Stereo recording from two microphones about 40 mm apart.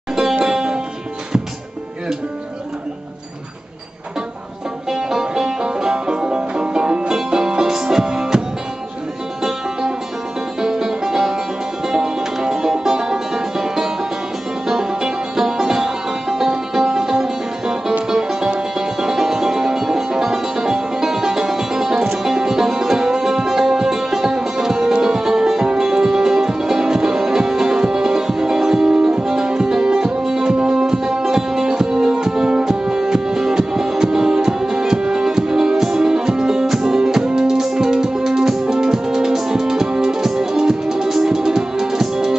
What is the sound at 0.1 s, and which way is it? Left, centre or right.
Music, centre.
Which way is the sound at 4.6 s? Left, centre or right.
Centre.